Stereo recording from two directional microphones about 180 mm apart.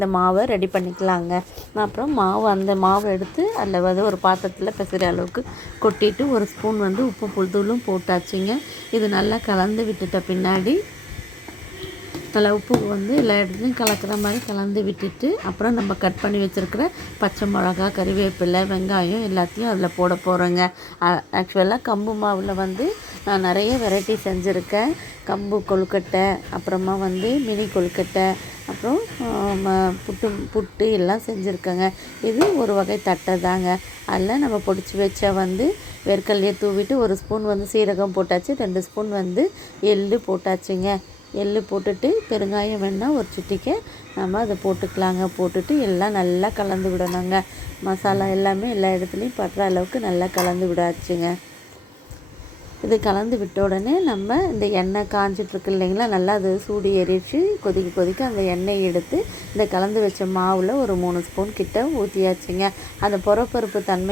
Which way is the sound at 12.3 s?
20° left (ahead or behind).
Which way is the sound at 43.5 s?
20° left (ahead or behind).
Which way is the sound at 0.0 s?
10° left (ahead or behind).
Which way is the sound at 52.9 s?
20° left (ahead or behind).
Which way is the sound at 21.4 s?
15° left (ahead or behind).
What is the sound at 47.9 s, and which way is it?
Speech, 15° left (ahead or behind).